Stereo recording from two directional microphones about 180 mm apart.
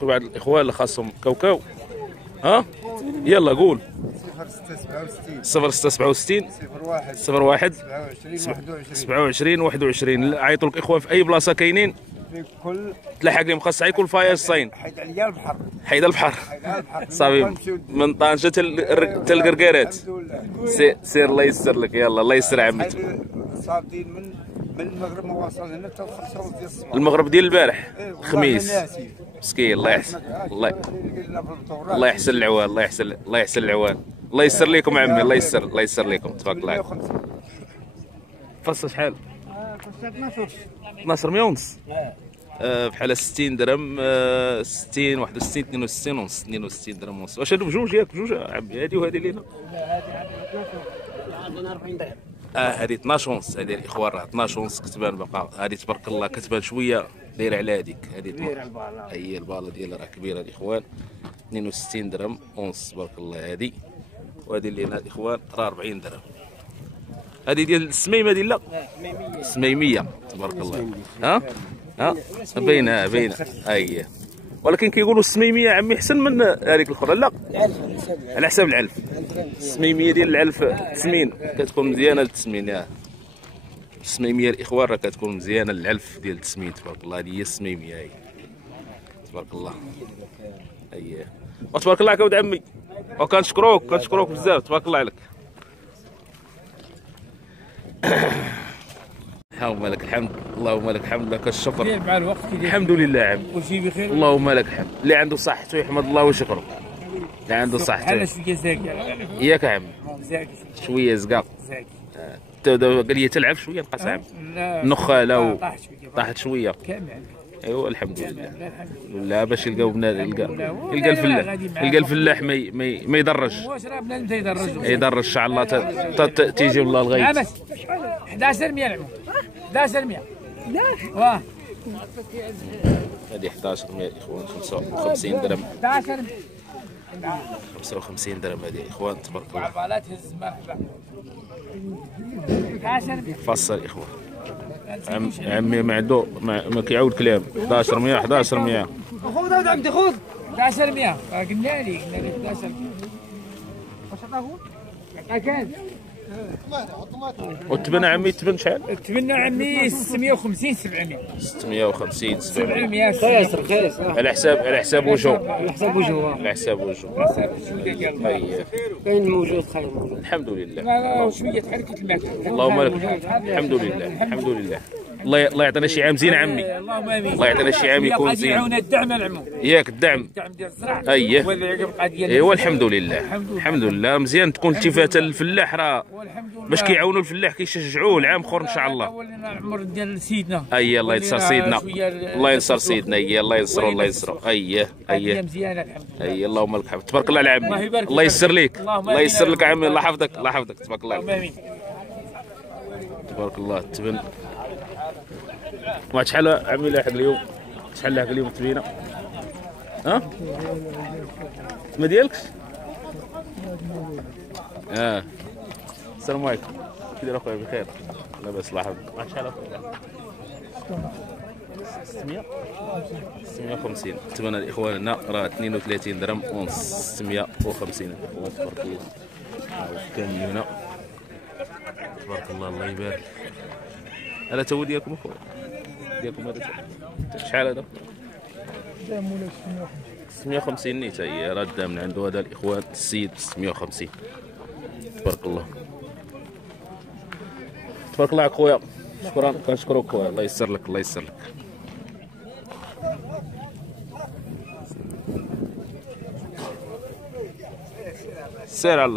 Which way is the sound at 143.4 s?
Centre (ahead or behind).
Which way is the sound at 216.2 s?
15° right (ahead or behind).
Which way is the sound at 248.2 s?
20° left (ahead or behind).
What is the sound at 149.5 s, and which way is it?
Speech, 25° left (ahead or behind).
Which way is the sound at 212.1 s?
20° left (ahead or behind).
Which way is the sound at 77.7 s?
35° right (ahead or behind).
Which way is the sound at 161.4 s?
Centre (ahead or behind).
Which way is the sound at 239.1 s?
20° right (ahead or behind).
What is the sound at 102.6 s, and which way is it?
A man's voice, 10° right (ahead or behind).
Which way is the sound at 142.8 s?
10° left (ahead or behind).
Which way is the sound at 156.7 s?
40° right (ahead or behind).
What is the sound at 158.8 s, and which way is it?
Speech, 50° right (ahead or behind).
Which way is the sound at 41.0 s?
15° right (ahead or behind).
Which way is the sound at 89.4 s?
Centre (ahead or behind).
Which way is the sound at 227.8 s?
5° left (ahead or behind).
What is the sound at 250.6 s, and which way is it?
Speech, 15° left (ahead or behind).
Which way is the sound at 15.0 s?
10° left (ahead or behind).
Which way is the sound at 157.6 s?
Centre (ahead or behind).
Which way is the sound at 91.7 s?
5° left (ahead or behind).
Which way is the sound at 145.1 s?
Centre (ahead or behind).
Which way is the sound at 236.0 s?
35° right (ahead or behind).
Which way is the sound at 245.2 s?
5° right (ahead or behind).